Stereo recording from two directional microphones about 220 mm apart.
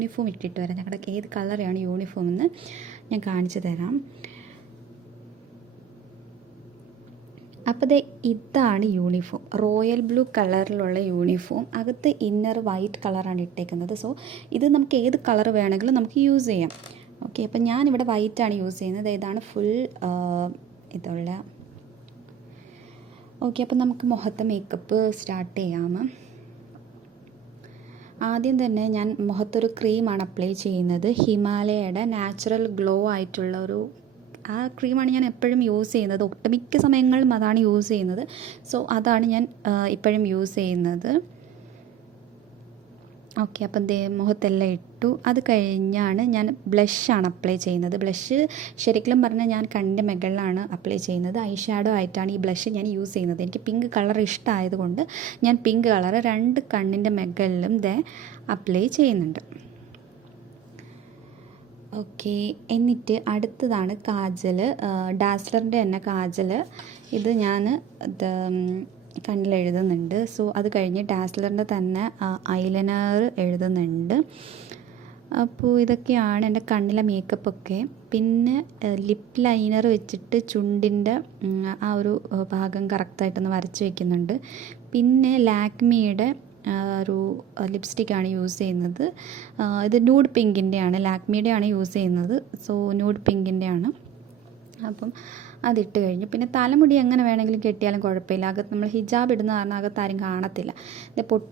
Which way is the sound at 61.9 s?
30° right (ahead or behind).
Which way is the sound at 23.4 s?
25° right (ahead or behind).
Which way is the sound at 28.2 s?
30° right (ahead or behind).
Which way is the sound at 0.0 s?
40° right (ahead or behind).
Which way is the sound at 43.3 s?
35° right (ahead or behind).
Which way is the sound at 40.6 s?
35° right (ahead or behind).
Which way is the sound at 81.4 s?
30° right (ahead or behind).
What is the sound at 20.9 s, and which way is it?
A woman's voice, 30° right (ahead or behind).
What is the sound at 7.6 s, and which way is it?
A woman's voice, 30° right (ahead or behind).